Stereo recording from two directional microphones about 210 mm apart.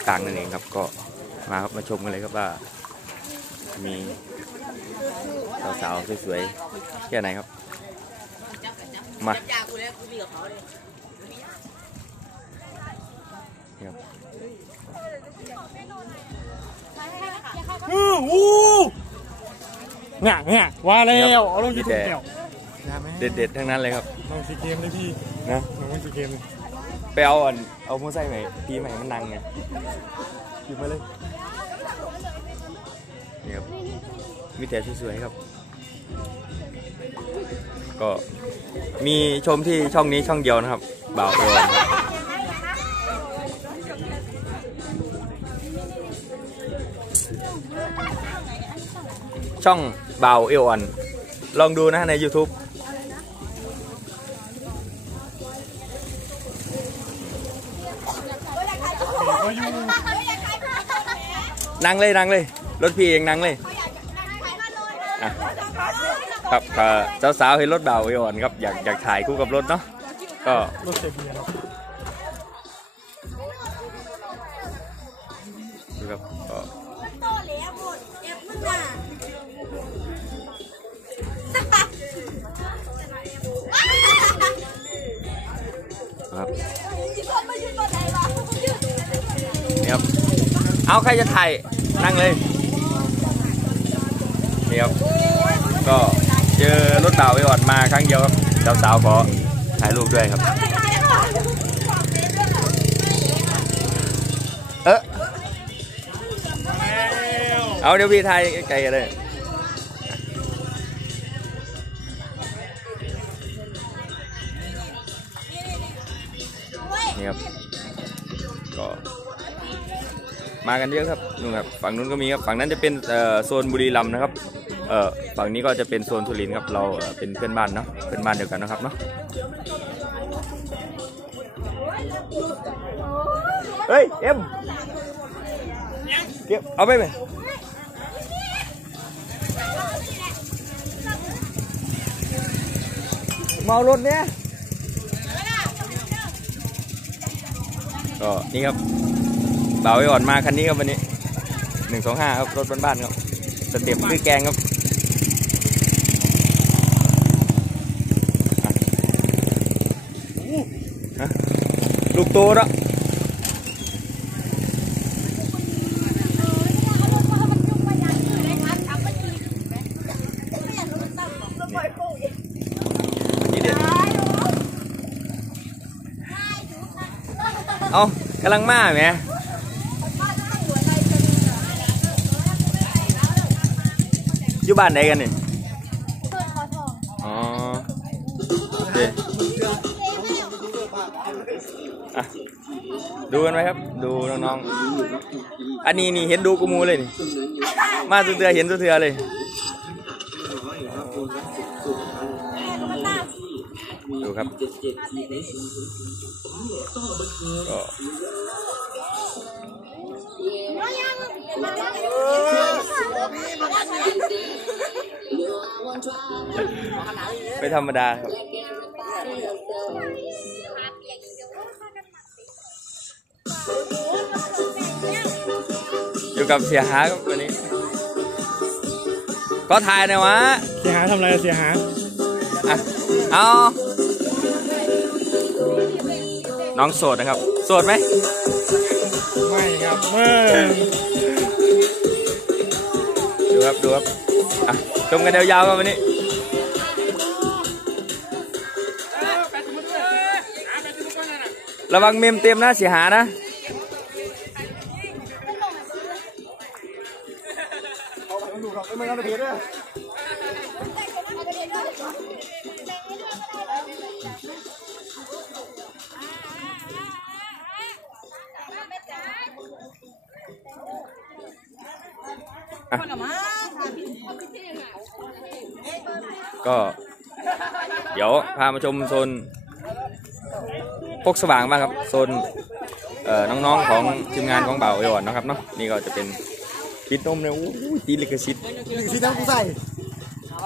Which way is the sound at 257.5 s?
55° right (ahead or behind).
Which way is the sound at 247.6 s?
45° left (ahead or behind).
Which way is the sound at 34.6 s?
Centre (ahead or behind).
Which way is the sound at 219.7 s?
Centre (ahead or behind).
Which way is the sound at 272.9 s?
10° left (ahead or behind).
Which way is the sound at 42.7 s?
50° left (ahead or behind).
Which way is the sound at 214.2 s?
25° right (ahead or behind).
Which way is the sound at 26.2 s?
35° right (ahead or behind).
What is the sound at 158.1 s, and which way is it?
Jackhammer, 35° right (ahead or behind).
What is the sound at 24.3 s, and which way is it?
Speech, 30° right (ahead or behind).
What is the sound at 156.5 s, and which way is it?
Vehicle, 30° left (ahead or behind).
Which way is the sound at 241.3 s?
50° left (ahead or behind).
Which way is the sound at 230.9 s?
35° right (ahead or behind).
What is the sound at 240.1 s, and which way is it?
Speech, 40° right (ahead or behind).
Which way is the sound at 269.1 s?
45° left (ahead or behind).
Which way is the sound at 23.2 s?
Centre (ahead or behind).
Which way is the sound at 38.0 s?
Centre (ahead or behind).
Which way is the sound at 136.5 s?
10° left (ahead or behind).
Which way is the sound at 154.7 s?
45° left (ahead or behind).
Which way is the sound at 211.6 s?
15° right (ahead or behind).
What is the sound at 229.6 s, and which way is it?
Speech, centre (ahead or behind).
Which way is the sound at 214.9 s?
25° right (ahead or behind).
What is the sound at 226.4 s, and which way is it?
Speech, centre (ahead or behind).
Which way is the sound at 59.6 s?
5° right (ahead or behind).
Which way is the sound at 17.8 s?
10° left (ahead or behind).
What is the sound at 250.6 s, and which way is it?
Music, 50° right (ahead or behind).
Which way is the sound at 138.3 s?
5° left (ahead or behind).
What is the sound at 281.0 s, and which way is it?
Speech, 5° left (ahead or behind).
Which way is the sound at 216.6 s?
Centre (ahead or behind).